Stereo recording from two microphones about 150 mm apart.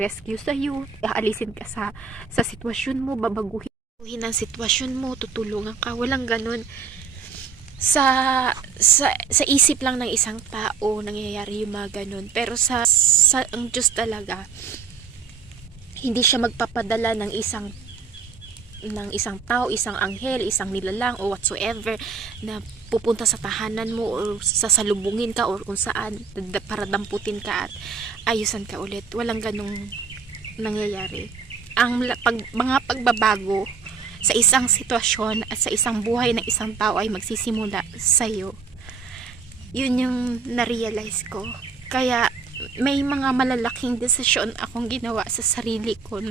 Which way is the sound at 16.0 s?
15° left (ahead or behind).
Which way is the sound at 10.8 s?
20° right (ahead or behind).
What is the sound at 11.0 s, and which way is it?
A woman's voice, 5° left (ahead or behind).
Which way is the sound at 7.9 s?
10° left (ahead or behind).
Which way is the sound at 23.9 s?
10° right (ahead or behind).